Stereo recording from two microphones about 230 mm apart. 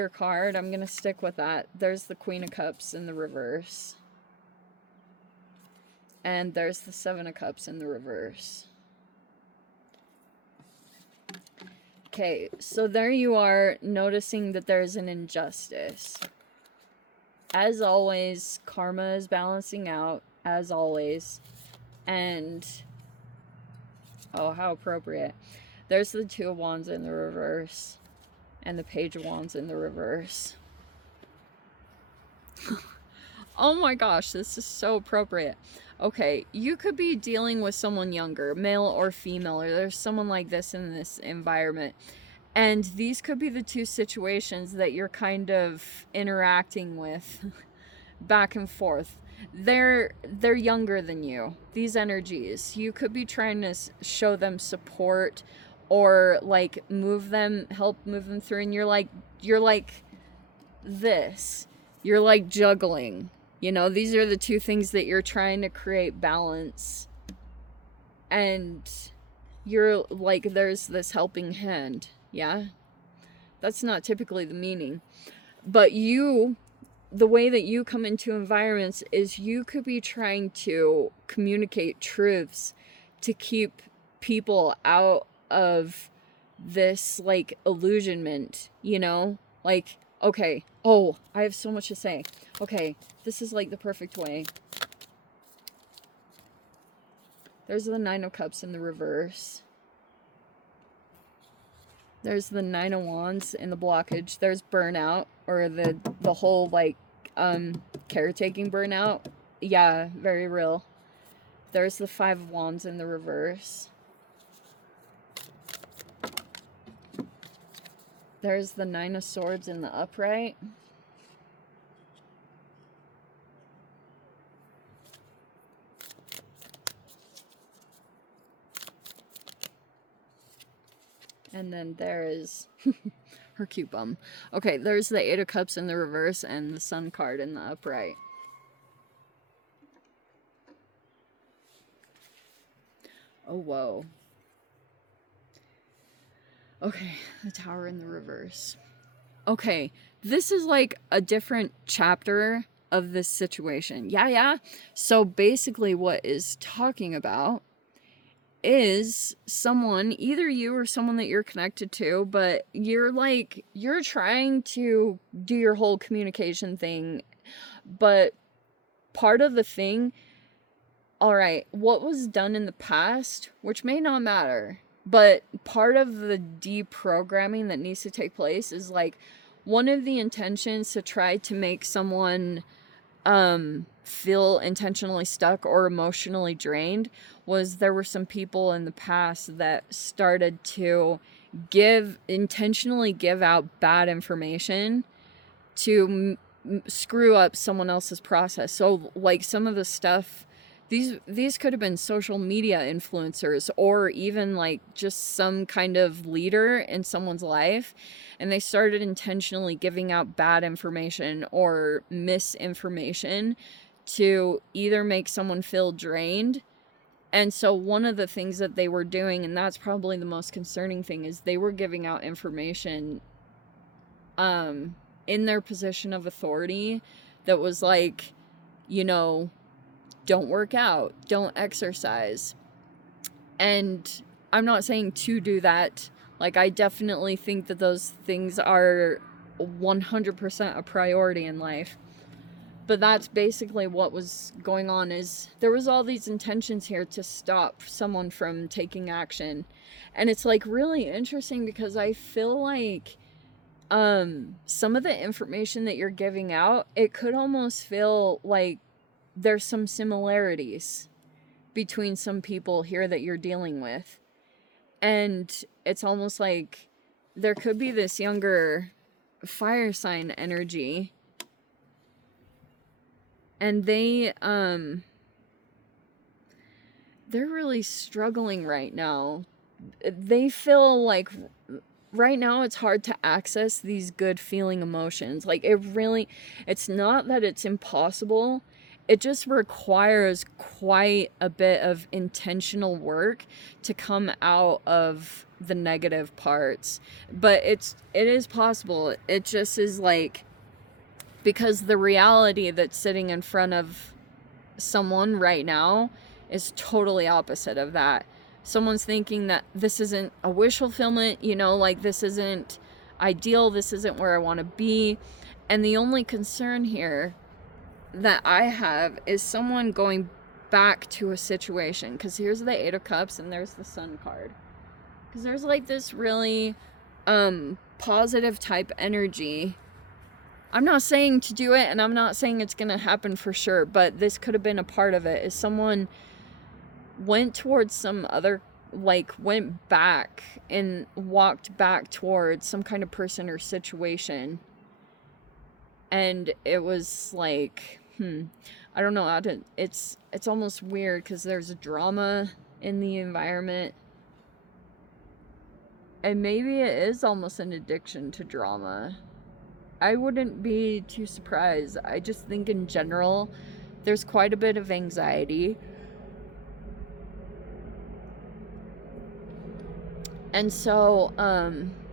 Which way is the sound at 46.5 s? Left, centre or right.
Right.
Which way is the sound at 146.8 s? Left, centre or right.
Right.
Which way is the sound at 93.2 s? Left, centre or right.
Right.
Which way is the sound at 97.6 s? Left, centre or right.
Right.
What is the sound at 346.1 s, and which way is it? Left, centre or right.
Speech, right.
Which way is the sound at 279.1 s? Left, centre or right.
Right.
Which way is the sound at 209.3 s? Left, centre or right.
Right.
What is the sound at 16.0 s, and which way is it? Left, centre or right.
Speech, right.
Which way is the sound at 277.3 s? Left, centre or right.
Right.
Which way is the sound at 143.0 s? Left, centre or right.
Right.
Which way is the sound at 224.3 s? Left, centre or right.
Right.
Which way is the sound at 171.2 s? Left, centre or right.
Right.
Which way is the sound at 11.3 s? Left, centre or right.
Right.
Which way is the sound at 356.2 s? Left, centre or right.
Right.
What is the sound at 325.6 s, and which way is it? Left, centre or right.
Speech, right.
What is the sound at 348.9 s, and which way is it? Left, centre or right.
Speech, right.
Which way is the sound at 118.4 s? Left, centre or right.
Right.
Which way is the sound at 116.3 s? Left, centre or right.
Centre.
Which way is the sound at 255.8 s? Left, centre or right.
Right.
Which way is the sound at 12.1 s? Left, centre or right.
Right.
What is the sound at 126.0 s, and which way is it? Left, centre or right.
Scissors, right.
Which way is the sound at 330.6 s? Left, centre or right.
Right.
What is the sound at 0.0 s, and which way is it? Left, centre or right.
Speech, right.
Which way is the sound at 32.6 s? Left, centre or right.
Right.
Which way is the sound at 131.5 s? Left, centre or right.
Right.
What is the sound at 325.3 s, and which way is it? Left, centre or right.
Speech, right.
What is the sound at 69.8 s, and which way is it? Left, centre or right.
Speech, right.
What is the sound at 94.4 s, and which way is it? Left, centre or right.
Shuffling cards, right.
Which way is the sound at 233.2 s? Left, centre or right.
Right.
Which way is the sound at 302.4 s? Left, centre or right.
Right.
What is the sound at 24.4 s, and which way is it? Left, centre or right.
Speech, right.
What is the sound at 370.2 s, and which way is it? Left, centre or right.
Speech, right.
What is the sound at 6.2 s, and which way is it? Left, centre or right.
Speech, right.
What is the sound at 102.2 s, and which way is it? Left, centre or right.
Speech, right.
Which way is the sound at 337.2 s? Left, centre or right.
Right.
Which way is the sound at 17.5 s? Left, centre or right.
Right.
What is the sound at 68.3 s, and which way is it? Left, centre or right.
Speech, right.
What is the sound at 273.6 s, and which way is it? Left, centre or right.
Speech, right.